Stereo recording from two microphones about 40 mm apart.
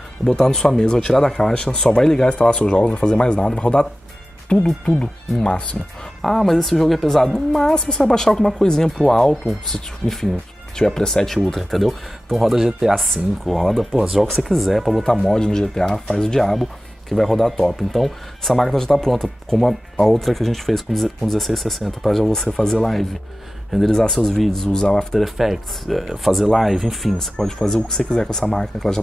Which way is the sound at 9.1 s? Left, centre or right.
Left.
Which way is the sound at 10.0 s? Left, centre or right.
Left.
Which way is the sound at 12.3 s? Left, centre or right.
Centre.